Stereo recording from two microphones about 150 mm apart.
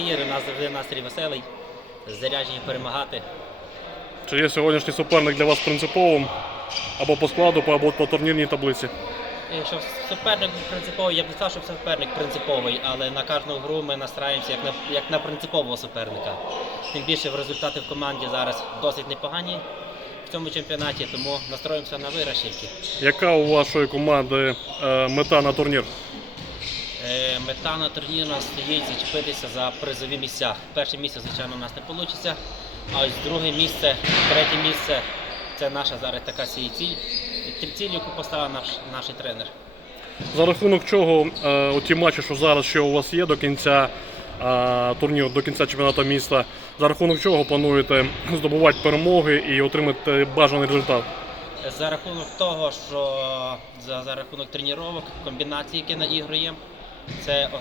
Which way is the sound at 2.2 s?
5° right (ahead or behind).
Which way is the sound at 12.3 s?
20° right (ahead or behind).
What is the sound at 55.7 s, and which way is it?
Speech, 60° right (ahead or behind).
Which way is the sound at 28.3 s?
20° right (ahead or behind).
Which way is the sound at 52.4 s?
15° right (ahead or behind).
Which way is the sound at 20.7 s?
10° right (ahead or behind).